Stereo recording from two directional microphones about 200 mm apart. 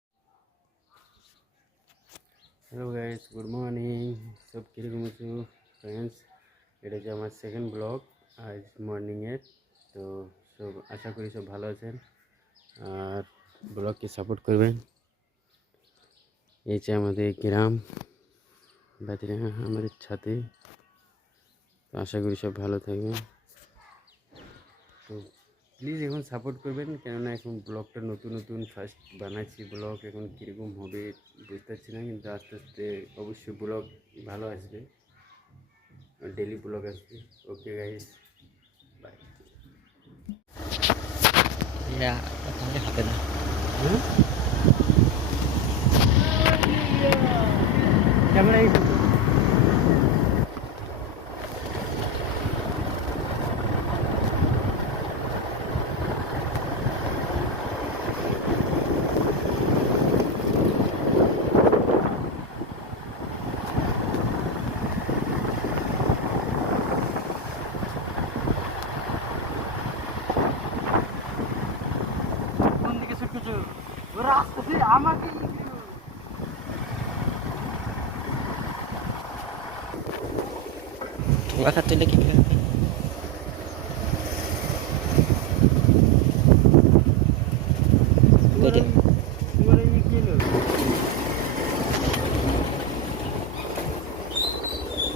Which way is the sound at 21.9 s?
5° left (ahead or behind).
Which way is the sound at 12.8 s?
20° right (ahead or behind).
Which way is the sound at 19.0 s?
5° left (ahead or behind).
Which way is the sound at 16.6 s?
5° left (ahead or behind).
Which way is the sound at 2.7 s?
10° right (ahead or behind).